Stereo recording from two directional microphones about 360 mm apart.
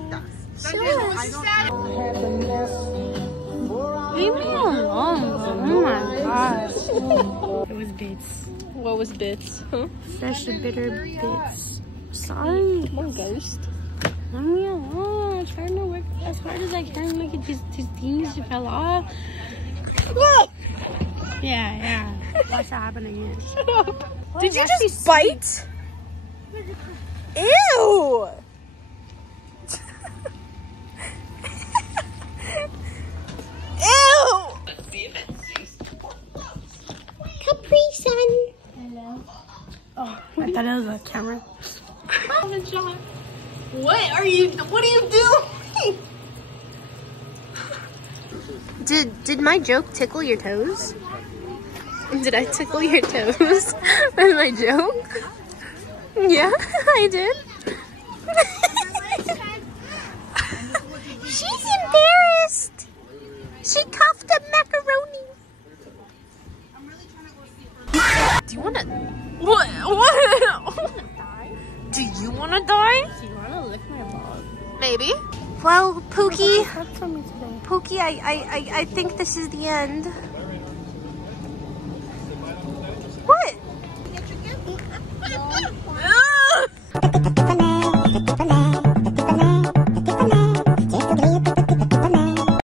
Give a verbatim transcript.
Leave me alone. Oh my gosh. It was bits. What was bits? Huh? Fresh and bitter bits. Sorry. Come on, ghost. Leave me alone. I'm trying to work as hard as I can. Look at these, these things that fell off. Look! Yeah, yeah. Watch that happen again. Shut up. Oh, did you just bite? Sweet. Ew! Ew! Capri Sun. Hello. Oh, I thought it was a camera. What are you? What are you doing? Did did my joke tickle your toes? Did I tickle your toes with my joke? Yeah, I did. She's embarrassed. She cuffed a macaroni. Do you wanna? What? What? Do you wanna die? Do you wanna lick my balls? Maybe. Well, Pookie. Pookie, I, I, I, I think this is the end. What?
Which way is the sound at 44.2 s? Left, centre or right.
Left.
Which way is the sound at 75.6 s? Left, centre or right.
Centre.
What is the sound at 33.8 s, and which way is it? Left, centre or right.
Music, centre.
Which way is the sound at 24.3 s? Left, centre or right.
Centre.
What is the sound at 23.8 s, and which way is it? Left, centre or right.
Speech, centre.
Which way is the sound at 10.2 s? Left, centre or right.
Centre.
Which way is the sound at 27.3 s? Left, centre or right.
Centre.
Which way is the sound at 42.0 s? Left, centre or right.
Centre.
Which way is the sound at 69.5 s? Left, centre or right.
Centre.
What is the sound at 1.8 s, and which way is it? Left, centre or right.
Music, centre.